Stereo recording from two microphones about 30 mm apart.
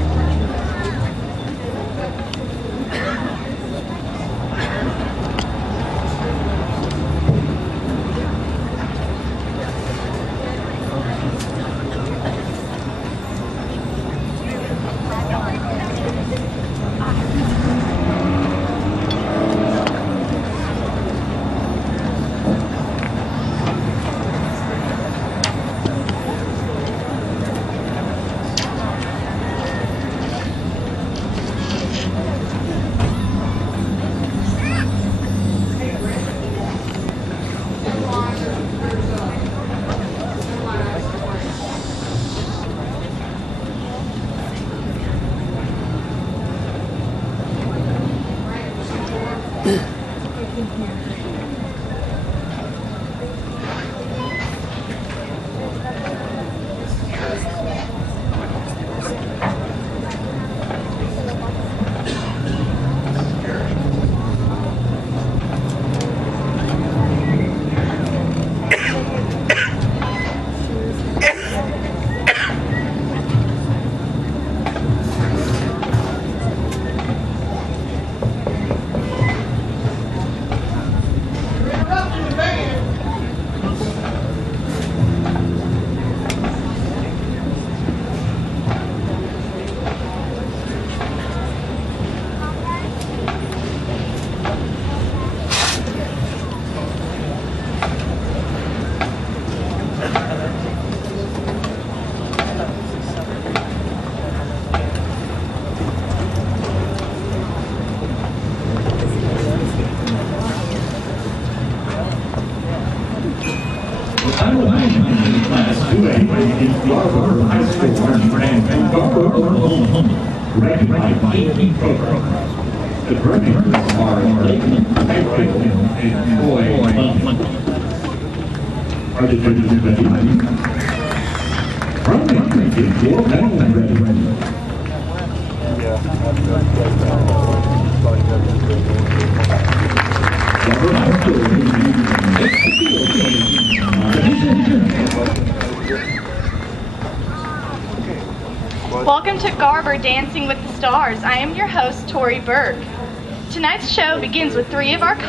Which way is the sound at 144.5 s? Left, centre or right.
Left.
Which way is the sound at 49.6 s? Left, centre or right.
Left.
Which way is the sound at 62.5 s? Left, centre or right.
Centre.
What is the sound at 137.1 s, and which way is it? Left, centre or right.
Vehicle, left.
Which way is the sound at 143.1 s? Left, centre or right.
Centre.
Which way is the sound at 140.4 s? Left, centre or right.
Left.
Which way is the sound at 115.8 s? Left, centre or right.
Left.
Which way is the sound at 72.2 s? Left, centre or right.
Centre.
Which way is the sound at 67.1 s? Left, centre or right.
Left.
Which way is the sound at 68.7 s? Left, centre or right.
Centre.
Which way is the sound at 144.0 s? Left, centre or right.
Left.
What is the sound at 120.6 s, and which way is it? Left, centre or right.
A man's voice, centre.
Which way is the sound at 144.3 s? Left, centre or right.
Left.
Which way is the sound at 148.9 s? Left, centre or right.
Centre.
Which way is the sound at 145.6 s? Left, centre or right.
Left.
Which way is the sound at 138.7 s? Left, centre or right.
Centre.